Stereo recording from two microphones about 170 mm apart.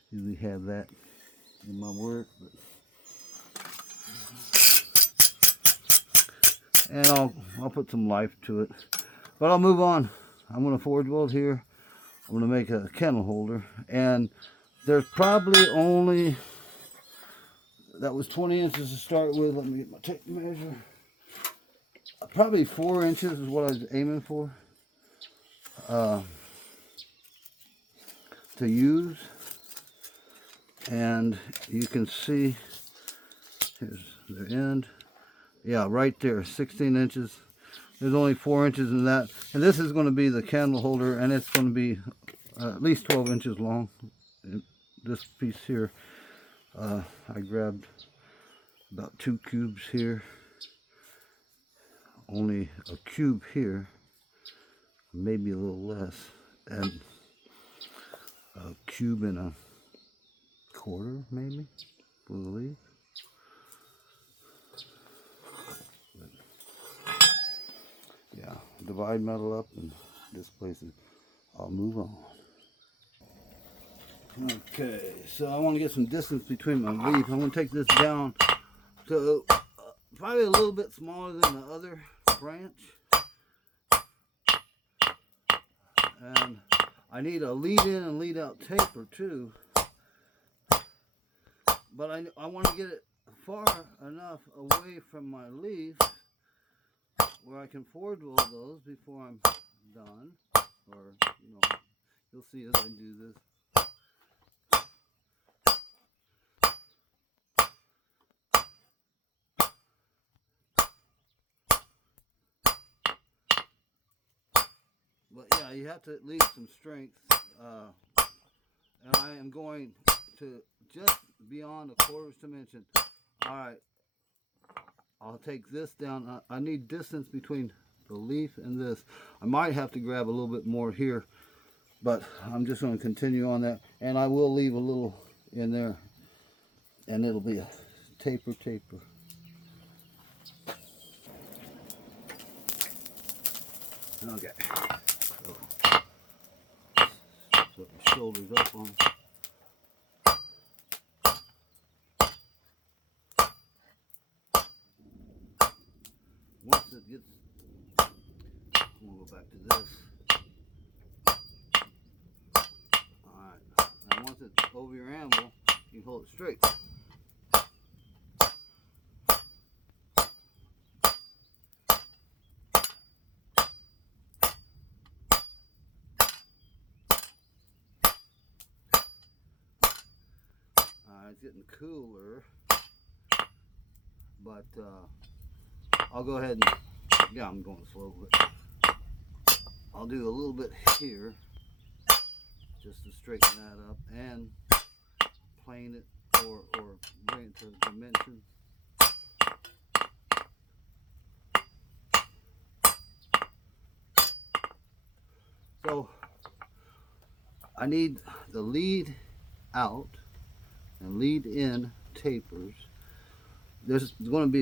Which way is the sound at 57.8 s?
Centre (ahead or behind).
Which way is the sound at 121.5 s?
5° left (ahead or behind).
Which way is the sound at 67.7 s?
15° left (ahead or behind).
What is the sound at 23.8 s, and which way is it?
Speech, centre (ahead or behind).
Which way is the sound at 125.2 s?
Centre (ahead or behind).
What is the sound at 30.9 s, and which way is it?
Speech, 5° right (ahead or behind).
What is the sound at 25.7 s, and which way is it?
Speech, 5° right (ahead or behind).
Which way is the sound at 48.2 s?
Centre (ahead or behind).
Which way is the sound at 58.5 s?
Centre (ahead or behind).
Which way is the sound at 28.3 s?
10° right (ahead or behind).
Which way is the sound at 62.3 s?
5° left (ahead or behind).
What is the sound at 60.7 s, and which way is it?
Speech, 20° left (ahead or behind).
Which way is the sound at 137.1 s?
25° left (ahead or behind).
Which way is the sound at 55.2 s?
Centre (ahead or behind).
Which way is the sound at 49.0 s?
Centre (ahead or behind).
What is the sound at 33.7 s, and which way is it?
Speech, 10° left (ahead or behind).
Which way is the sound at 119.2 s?
Centre (ahead or behind).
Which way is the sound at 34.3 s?
Centre (ahead or behind).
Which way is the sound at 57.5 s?
Centre (ahead or behind).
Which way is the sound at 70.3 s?
20° left (ahead or behind).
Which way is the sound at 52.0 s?
Centre (ahead or behind).